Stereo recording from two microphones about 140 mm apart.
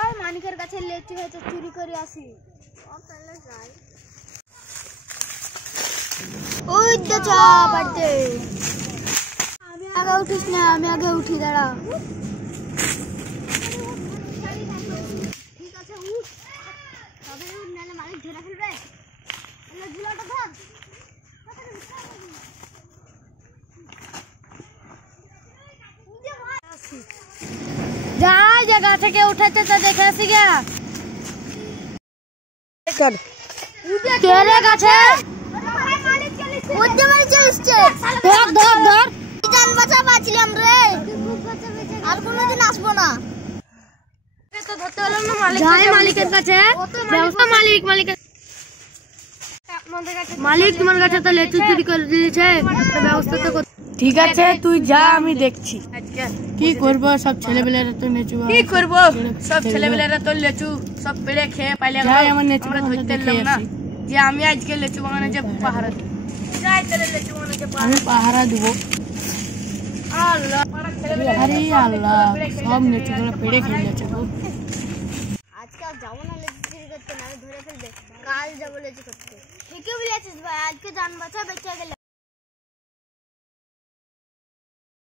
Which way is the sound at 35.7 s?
5° left (ahead or behind).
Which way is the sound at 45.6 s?
20° right (ahead or behind).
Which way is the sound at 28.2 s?
30° right (ahead or behind).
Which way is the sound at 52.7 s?
20° left (ahead or behind).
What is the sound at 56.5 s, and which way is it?
Speech, 35° right (ahead or behind).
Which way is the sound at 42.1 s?
20° right (ahead or behind).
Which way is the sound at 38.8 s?
30° right (ahead or behind).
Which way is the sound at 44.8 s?
Centre (ahead or behind).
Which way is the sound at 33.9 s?
5° left (ahead or behind).